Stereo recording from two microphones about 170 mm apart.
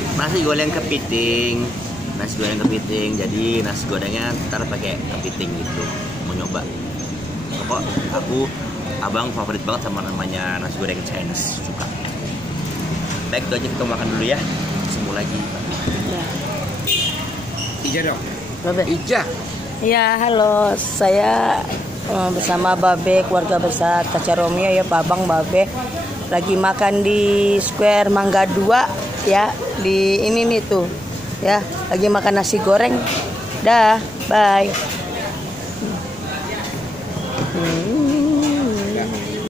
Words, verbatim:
Nasi goreng kepiting, nasi goreng kepiting. Jadi nasi gorengnya ntar pakai kepiting gitu. Mau nyoba. Pokok aku abang favorit banget sama namanya nasi goreng Chinese, suka. Baik, itu aja, kita makan dulu ya. Semua lagi. Ya. Ija dong. Babe. Ija. Ya, halo. Saya bersama Babe, keluarga besar Caca Romeo ya, Pak Abang Babe. Lagi makan di Square Mangga dua ya, di ini nih tuh. Ya, lagi makan nasi goreng. Dah, bye. Hmm.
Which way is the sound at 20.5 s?
10° left (ahead or behind).